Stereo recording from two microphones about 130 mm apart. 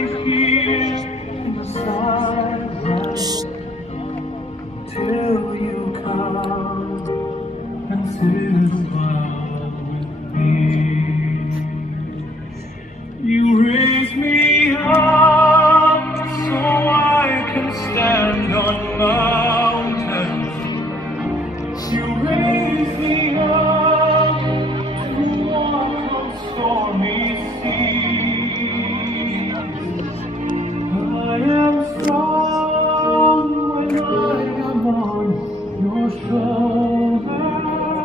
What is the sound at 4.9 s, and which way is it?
Music, 50° left (ahead or behind).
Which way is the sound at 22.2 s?
35° right (ahead or behind).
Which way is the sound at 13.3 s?
65° left (ahead or behind).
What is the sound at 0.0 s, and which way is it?
Music, 45° left (ahead or behind).